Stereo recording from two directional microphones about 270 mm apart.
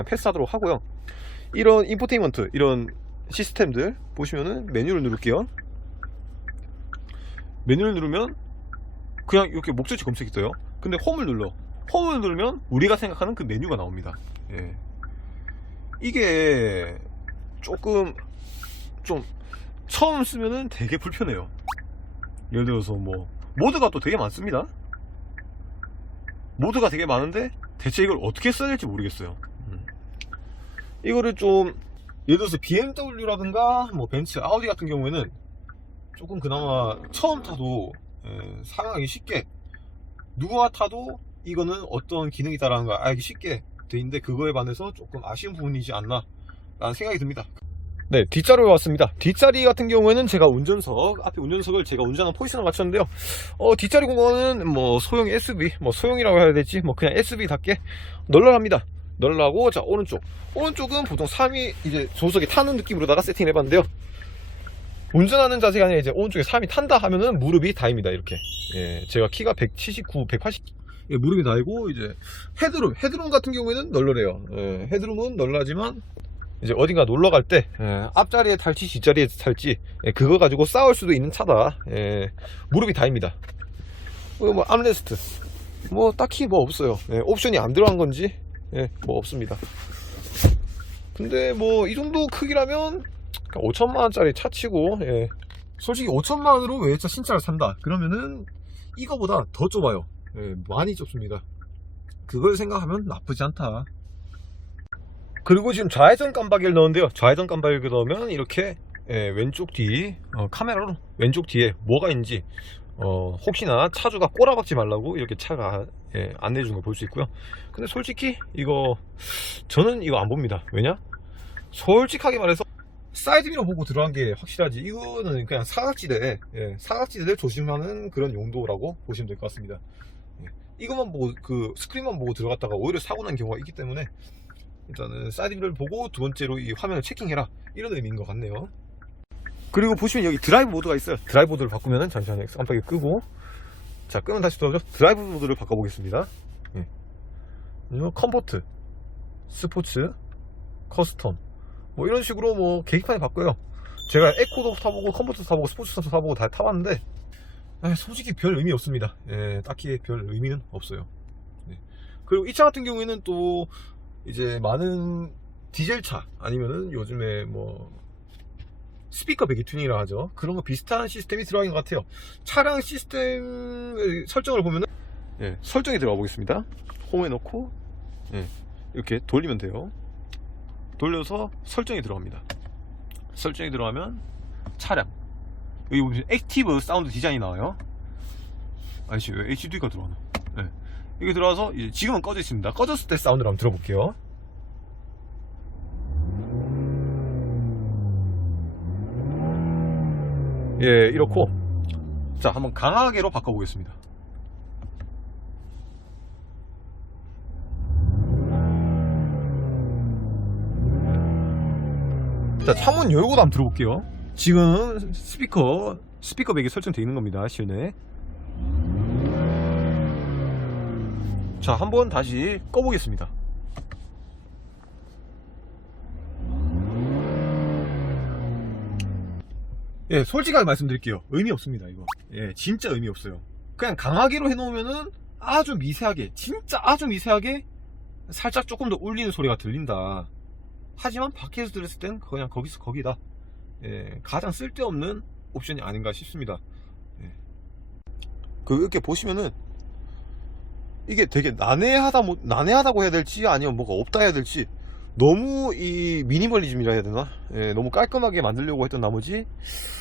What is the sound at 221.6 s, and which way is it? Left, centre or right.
Speech, centre.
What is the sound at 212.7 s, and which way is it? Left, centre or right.
Speech, centre.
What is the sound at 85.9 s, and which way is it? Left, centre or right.
Speech, centre.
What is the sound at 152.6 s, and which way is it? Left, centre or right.
Speech, centre.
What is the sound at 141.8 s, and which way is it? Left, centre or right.
Speech, centre.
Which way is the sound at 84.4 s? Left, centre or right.
Centre.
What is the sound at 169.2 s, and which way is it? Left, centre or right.
Speech, centre.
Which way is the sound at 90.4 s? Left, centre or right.
Right.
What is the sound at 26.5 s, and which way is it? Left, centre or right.
Speech, centre.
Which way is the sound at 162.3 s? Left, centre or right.
Centre.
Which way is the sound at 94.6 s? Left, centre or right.
Centre.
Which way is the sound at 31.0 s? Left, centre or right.
Centre.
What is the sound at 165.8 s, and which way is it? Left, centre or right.
Speech, centre.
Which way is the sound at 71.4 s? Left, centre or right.
Centre.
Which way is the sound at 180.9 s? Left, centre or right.
Centre.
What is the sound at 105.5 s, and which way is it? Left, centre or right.
Speech, centre.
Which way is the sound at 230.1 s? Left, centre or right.
Centre.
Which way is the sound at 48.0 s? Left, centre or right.
Centre.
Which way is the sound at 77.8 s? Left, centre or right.
Centre.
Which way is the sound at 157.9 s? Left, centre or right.
Centre.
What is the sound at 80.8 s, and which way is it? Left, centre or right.
Speech, centre.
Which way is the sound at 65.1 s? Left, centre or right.
Centre.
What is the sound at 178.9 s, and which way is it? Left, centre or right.
Speech, centre.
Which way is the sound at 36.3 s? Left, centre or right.
Centre.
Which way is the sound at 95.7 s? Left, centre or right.
Centre.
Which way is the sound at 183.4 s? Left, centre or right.
Centre.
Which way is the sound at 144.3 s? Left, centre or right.
Centre.